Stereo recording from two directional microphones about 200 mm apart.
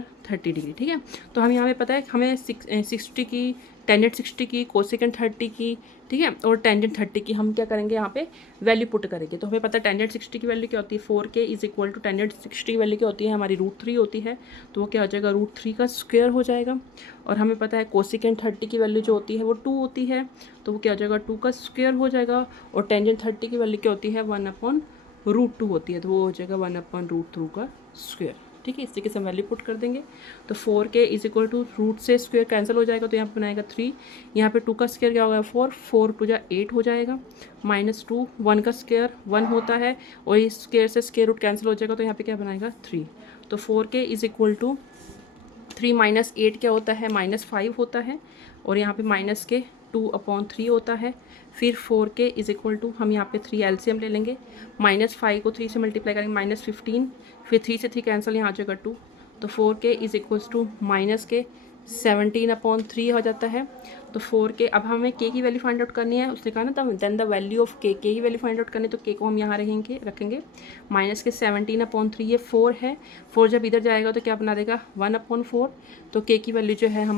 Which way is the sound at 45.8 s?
55° left (ahead or behind).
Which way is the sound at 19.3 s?
30° left (ahead or behind).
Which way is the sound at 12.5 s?
35° left (ahead or behind).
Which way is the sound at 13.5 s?
60° left (ahead or behind).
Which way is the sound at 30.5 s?
60° left (ahead or behind).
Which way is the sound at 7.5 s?
15° left (ahead or behind).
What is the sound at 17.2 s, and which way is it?
Speech, 60° left (ahead or behind).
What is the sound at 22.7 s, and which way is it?
A woman's voice, 35° left (ahead or behind).